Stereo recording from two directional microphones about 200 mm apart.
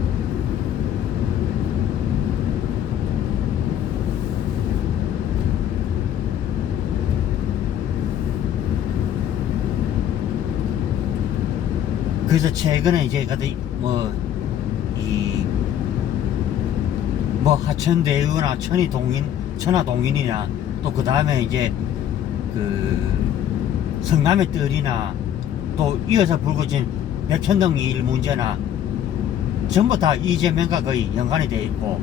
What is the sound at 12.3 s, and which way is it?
Speech, 20° right (ahead or behind).